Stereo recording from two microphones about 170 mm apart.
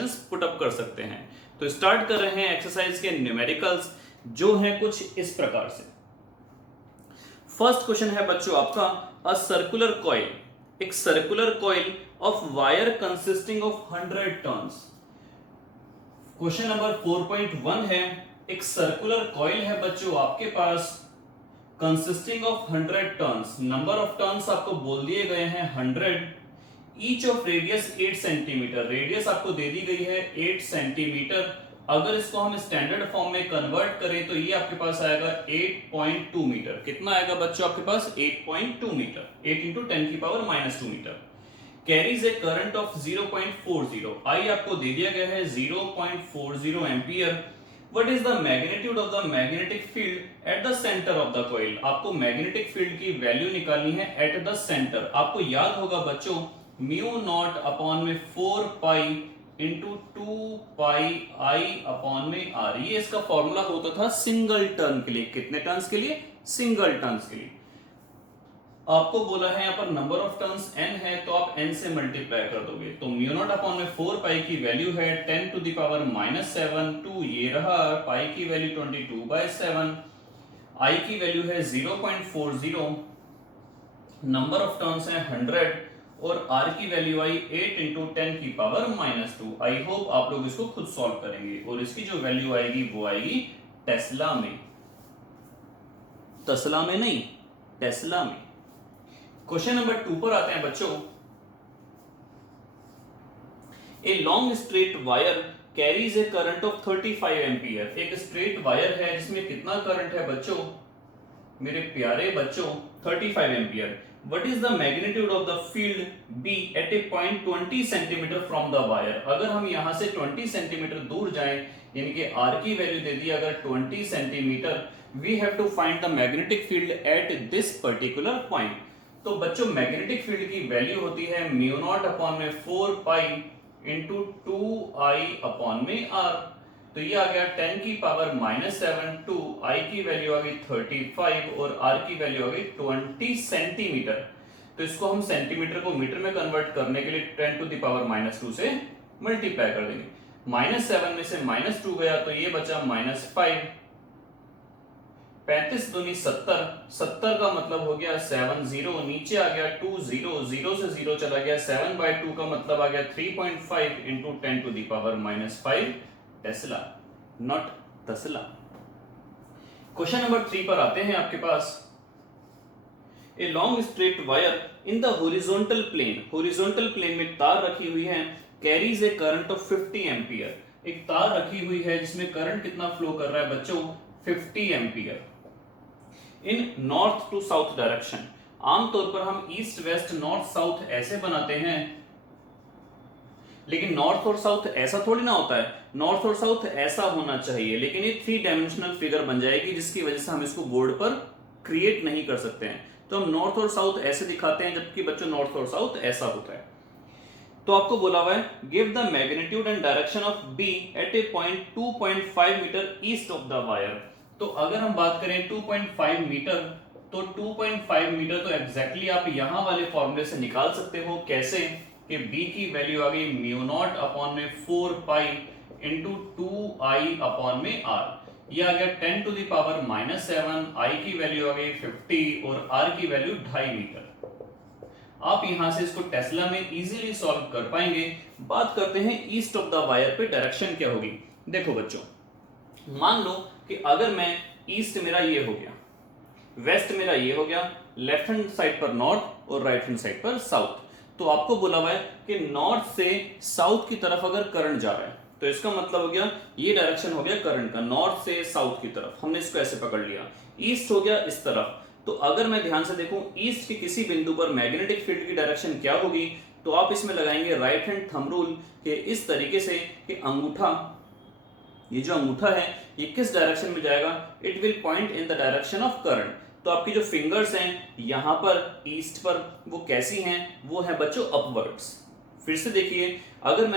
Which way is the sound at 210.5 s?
15° right (ahead or behind).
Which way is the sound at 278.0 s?
20° right (ahead or behind).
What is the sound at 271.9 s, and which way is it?
Speech, 15° right (ahead or behind).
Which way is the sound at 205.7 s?
10° right (ahead or behind).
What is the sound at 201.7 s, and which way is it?
Speech, 15° right (ahead or behind).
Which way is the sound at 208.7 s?
15° right (ahead or behind).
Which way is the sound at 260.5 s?
20° right (ahead or behind).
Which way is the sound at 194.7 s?
20° right (ahead or behind).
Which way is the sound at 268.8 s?
20° right (ahead or behind).